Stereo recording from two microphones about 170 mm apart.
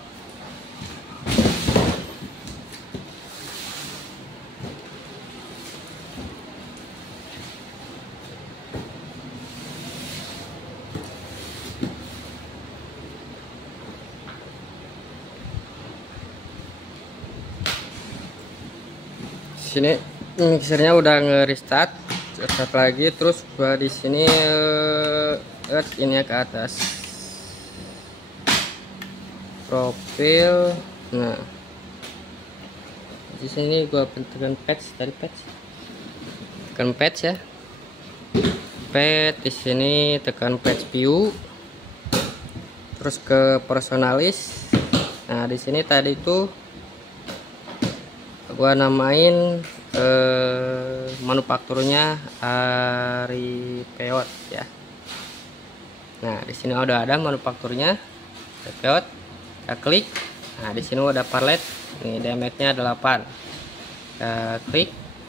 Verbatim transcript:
Sini mixernya udah nge-restart, start lagi, terus gua di sini uh, ini ke atas profil. Nah di sini gua tekan patch tadi patch tekan patch ya, patch di sini tekan patch view, terus ke personalis. Nah di sini tadi itu gua namain eh, manufakturnya Aripeot ya. Nah di sini udah ada manufakturnya Aripeot, kita klik. Nah di sini udah parlet, ini diameternya delapan, kita klik.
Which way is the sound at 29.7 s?
20° left (ahead or behind).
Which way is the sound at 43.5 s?
15° left (ahead or behind).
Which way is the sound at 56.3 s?
15° left (ahead or behind).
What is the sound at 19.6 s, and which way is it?
Speech, 10° left (ahead or behind).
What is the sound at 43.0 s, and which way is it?
Speech, 20° left (ahead or behind).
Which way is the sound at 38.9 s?
10° left (ahead or behind).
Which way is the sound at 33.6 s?
30° left (ahead or behind).